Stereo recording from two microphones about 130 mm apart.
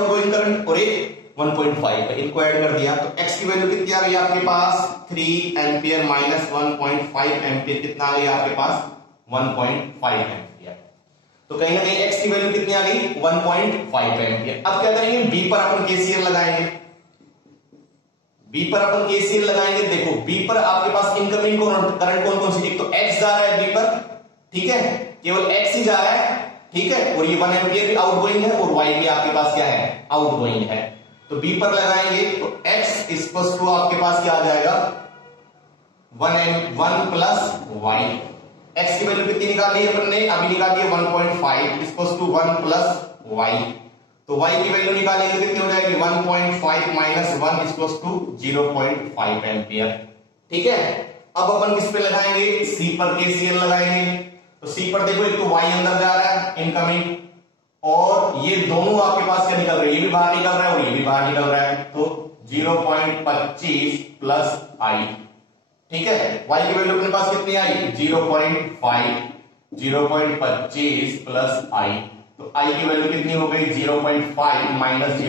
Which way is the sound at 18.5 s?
30° left (ahead or behind).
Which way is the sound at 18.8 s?
30° left (ahead or behind).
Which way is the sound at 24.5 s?
25° left (ahead or behind).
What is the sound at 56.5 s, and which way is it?
A man's voice, 30° left (ahead or behind).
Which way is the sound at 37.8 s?
25° left (ahead or behind).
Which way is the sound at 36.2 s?
30° left (ahead or behind).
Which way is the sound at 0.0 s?
30° left (ahead or behind).